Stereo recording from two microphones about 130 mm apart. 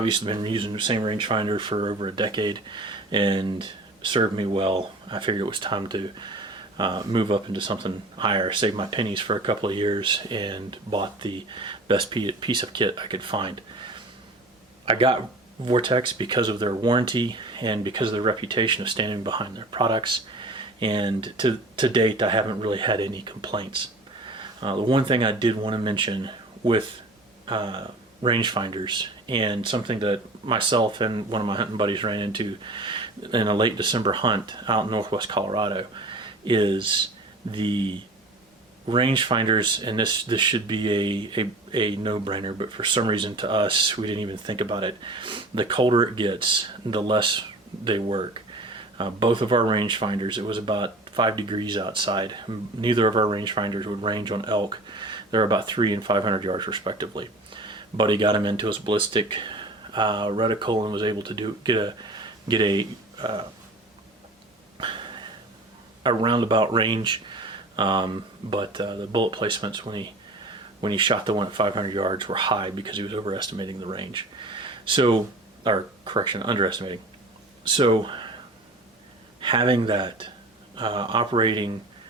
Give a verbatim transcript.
I've been using the same rangefinder for over a decade and served me well. I figured it was time to uh, move up into something higher, save my pennies for a couple of years, and bought the best piece of kit I could find. I got Vortex because of their warranty and because of their reputation of standing behind their products, and to, to date I haven't really had any complaints. Uh, the one thing I did want to mention with uh, rangefinders, and something that myself and one of my hunting buddies ran into in a late December hunt out in northwest Colorado, is the rangefinders, and this this should be a, a, a no-brainer, but for some reason to us we didn't even think about it. The colder it gets, the less they work. Uh, both of our rangefinders, it was about five degrees outside. Neither of our rangefinders would range on elk. They're about three and five hundred yards respectively. Buddy got him into his ballistic uh, reticle and was able to do get a get a uh, a roundabout range, um, but uh, the bullet placements when he when he shot the one at five hundred yards were high because he was overestimating the range. So, or correction, underestimating. So, having that uh, operating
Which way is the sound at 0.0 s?
40° right (ahead or behind).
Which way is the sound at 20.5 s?
40° right (ahead or behind).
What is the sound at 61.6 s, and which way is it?
Speech, 35° right (ahead or behind).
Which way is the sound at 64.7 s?
40° right (ahead or behind).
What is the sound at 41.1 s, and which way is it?
Speech, 40° right (ahead or behind).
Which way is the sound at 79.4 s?
40° right (ahead or behind).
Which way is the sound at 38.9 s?
40° right (ahead or behind).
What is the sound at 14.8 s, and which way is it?
Speech, 45° right (ahead or behind).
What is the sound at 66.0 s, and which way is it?
Speech, 40° right (ahead or behind).